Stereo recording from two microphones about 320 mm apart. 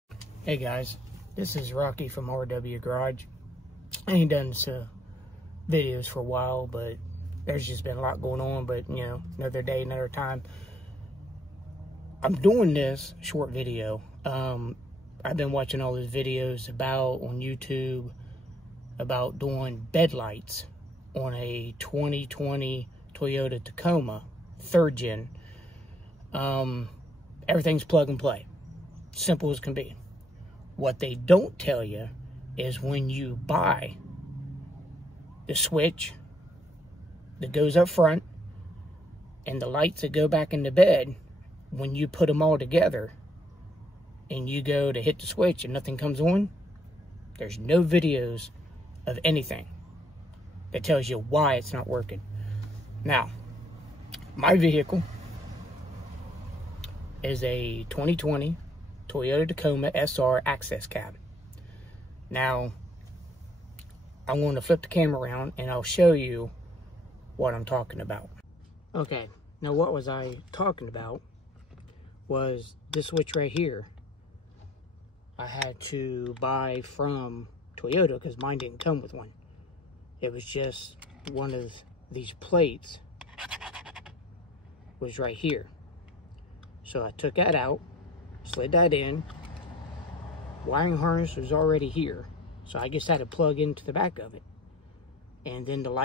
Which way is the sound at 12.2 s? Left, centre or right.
Centre.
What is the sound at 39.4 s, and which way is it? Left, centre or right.
Speech, centre.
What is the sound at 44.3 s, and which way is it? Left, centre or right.
Speech, centre.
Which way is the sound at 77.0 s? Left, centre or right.
Left.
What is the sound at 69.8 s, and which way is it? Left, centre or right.
Speech, centre.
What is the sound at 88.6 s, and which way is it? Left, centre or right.
Speech, centre.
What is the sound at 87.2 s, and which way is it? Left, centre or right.
Speech, left.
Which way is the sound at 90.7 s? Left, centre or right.
Left.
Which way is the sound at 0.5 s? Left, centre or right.
Centre.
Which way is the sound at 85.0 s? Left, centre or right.
Centre.